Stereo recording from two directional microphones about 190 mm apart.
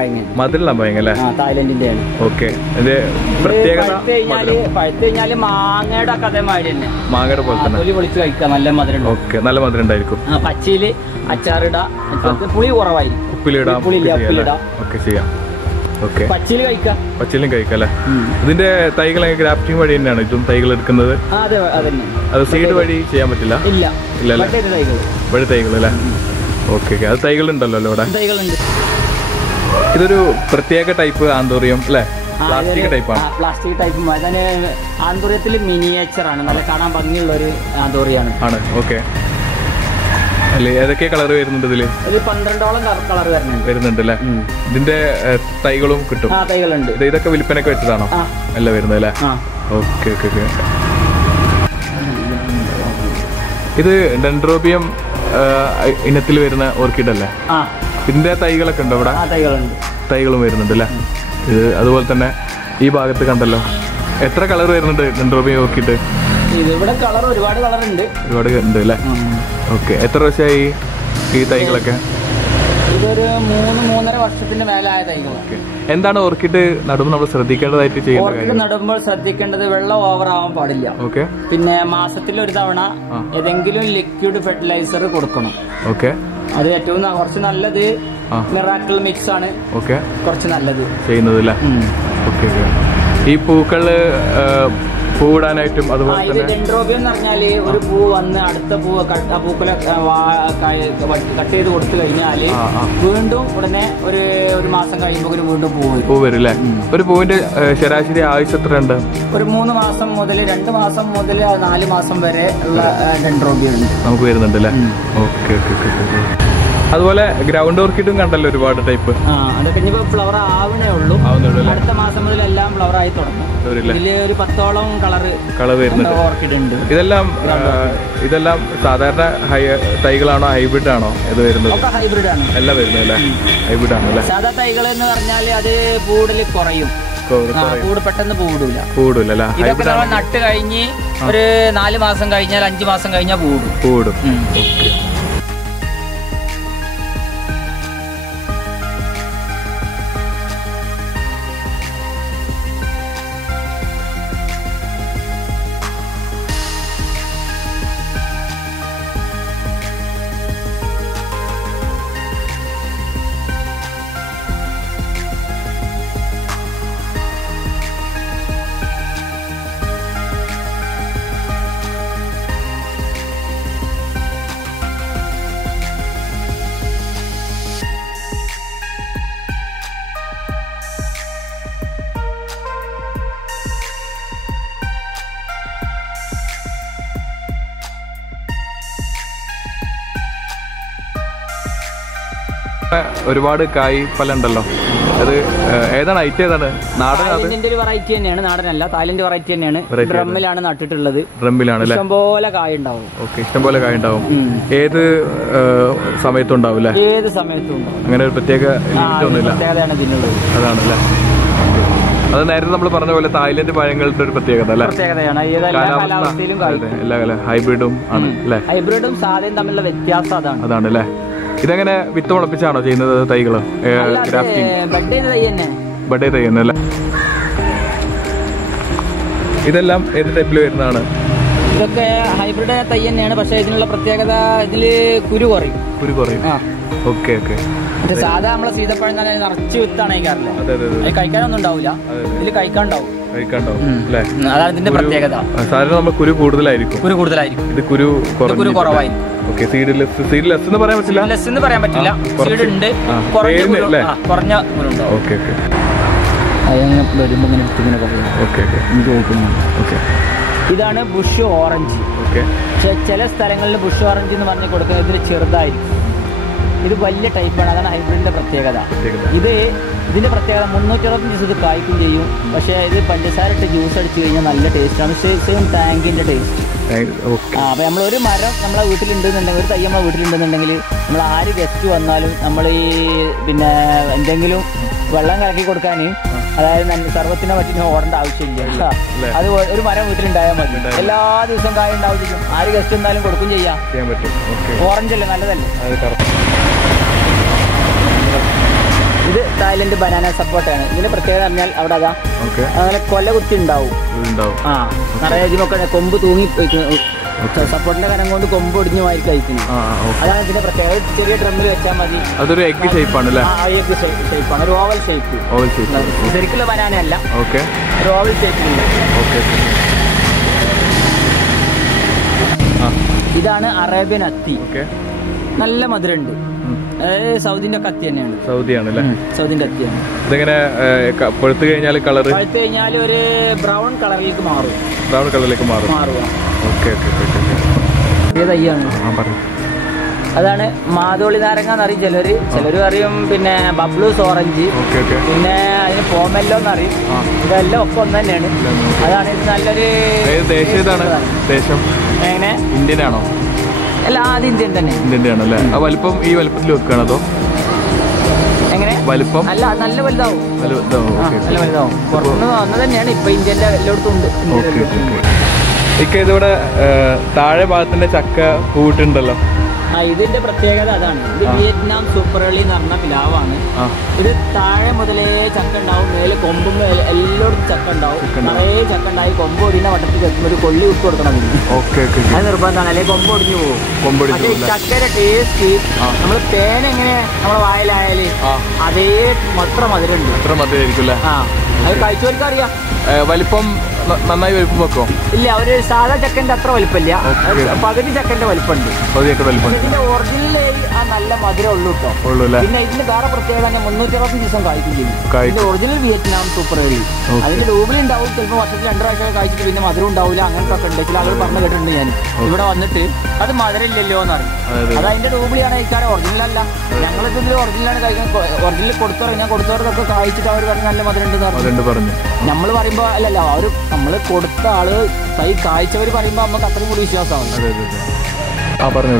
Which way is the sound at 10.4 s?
10° left (ahead or behind).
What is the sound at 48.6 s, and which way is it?
Speech, centre (ahead or behind).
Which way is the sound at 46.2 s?
15° right (ahead or behind).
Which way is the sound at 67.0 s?
20° right (ahead or behind).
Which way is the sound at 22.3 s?
5° right (ahead or behind).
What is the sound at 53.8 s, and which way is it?
Speech, 5° right (ahead or behind).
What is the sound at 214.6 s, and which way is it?
Speech, 10° right (ahead or behind).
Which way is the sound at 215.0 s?
15° left (ahead or behind).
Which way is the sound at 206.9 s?
15° left (ahead or behind).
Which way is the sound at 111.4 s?
15° right (ahead or behind).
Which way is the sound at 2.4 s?
10° right (ahead or behind).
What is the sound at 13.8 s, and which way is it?
Speech, 15° left (ahead or behind).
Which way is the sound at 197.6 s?
20° left (ahead or behind).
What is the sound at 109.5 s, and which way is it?
Speech, 15° right (ahead or behind).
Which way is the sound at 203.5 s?
10° right (ahead or behind).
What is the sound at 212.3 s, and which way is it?
Speech, 10° right (ahead or behind).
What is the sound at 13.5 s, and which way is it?
Speech, 10° right (ahead or behind).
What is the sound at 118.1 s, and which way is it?
Speech, 10° right (ahead or behind).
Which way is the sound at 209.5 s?
15° left (ahead or behind).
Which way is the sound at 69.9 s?
5° left (ahead or behind).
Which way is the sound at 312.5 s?
5° right (ahead or behind).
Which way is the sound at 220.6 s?
10° right (ahead or behind).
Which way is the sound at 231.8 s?
10° right (ahead or behind).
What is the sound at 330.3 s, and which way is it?
Speech, 5° right (ahead or behind).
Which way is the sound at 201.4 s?
10° right (ahead or behind).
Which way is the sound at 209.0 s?
10° left (ahead or behind).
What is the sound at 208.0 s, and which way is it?
Speech, 10° right (ahead or behind).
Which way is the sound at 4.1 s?
15° left (ahead or behind).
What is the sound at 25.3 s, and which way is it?
Speech, 10° right (ahead or behind).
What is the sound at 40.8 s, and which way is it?
Speech, centre (ahead or behind).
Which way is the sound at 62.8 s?
5° left (ahead or behind).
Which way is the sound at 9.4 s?
10° right (ahead or behind).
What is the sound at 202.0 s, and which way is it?
Speech, 15° left (ahead or behind).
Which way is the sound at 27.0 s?
5° right (ahead or behind).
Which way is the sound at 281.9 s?
15° right (ahead or behind).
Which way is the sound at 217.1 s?
5° right (ahead or behind).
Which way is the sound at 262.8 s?
15° right (ahead or behind).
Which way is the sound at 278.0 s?
Centre (ahead or behind).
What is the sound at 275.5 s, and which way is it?
Music, 15° right (ahead or behind).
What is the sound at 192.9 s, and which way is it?
Speech, 5° right (ahead or behind).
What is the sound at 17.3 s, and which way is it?
Speech, 10° right (ahead or behind).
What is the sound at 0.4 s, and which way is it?
Speech, 10° right (ahead or behind).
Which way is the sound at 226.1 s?
5° right (ahead or behind).